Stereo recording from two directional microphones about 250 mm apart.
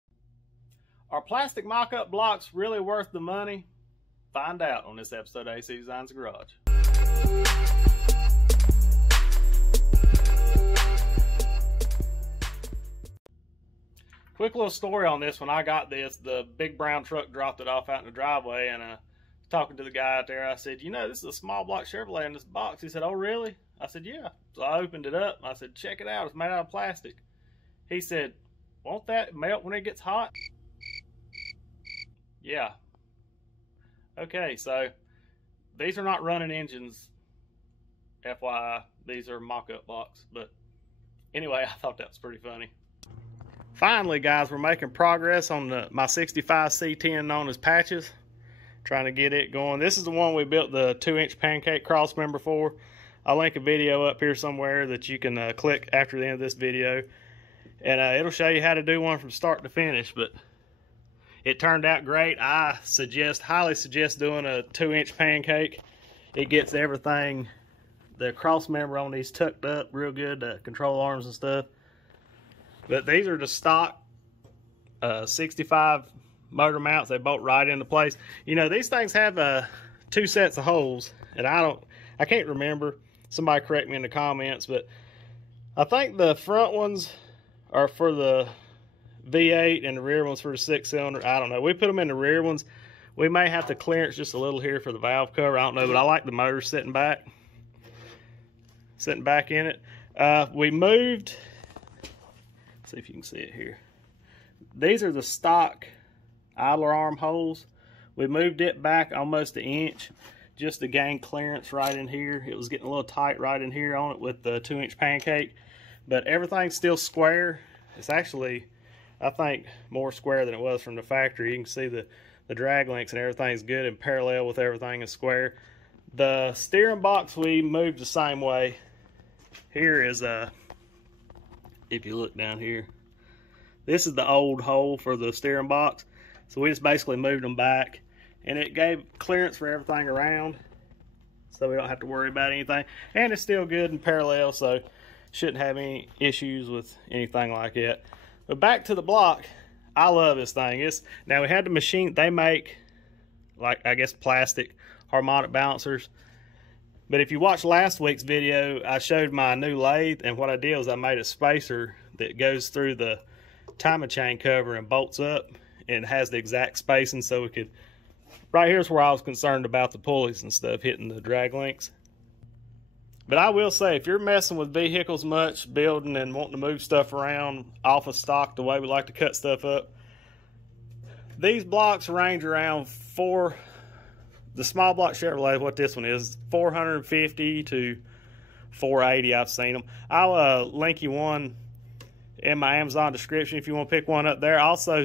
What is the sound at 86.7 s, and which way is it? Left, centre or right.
Speech, centre.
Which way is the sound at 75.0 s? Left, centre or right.
Centre.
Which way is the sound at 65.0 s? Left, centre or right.
Centre.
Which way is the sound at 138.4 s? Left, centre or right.
Centre.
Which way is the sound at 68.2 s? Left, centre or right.
Centre.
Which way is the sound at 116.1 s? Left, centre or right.
Centre.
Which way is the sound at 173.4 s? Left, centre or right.
Centre.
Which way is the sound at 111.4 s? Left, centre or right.
Left.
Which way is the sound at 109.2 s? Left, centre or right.
Centre.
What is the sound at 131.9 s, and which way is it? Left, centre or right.
Speech, centre.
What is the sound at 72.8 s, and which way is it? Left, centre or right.
Speech, centre.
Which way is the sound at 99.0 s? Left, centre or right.
Centre.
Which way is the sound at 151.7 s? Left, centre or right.
Centre.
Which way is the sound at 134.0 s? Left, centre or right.
Centre.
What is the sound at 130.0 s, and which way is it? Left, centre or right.
Speech, centre.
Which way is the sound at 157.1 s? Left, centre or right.
Centre.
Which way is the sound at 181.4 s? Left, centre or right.
Centre.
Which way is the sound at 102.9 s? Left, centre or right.
Centre.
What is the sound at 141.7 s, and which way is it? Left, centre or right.
Speech, left.